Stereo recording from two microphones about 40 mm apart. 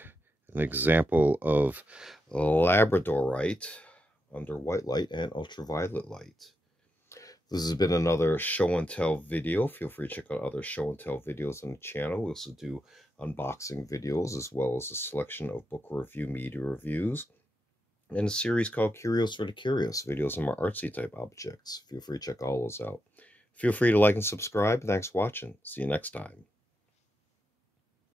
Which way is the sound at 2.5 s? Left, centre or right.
Left.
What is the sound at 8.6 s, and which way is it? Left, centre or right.
Speech, left.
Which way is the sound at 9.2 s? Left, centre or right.
Left.